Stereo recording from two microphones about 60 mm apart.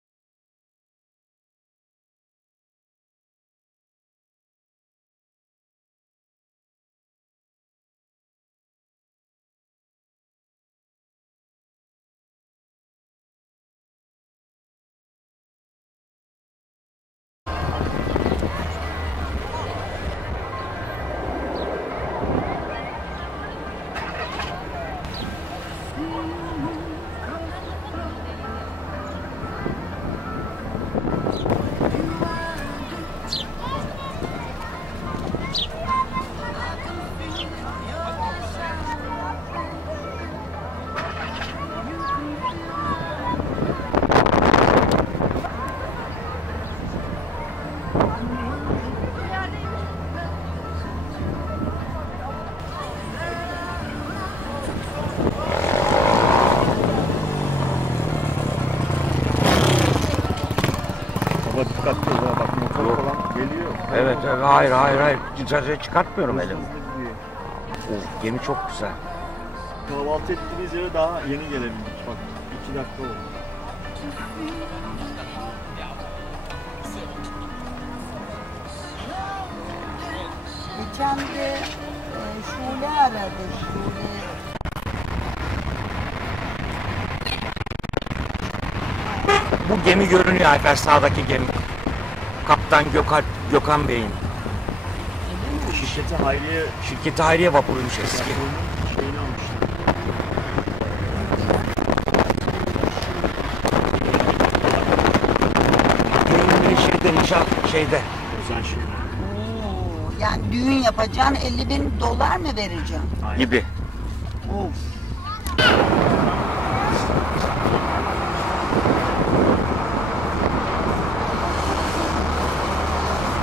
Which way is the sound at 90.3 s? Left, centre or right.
Centre.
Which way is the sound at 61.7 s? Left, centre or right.
Right.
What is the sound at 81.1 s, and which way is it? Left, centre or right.
Music, right.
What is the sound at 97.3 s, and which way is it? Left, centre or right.
Speech, centre.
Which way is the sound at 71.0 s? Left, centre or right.
Right.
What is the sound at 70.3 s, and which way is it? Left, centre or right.
Speech, right.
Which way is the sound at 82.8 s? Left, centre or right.
Right.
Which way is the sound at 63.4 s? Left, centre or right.
Right.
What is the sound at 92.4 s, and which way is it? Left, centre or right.
Speech, centre.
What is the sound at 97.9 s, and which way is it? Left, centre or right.
Speech, centre.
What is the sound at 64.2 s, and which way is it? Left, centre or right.
Speech, centre.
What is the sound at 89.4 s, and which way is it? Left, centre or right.
Vehicle, centre.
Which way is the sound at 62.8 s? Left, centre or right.
Right.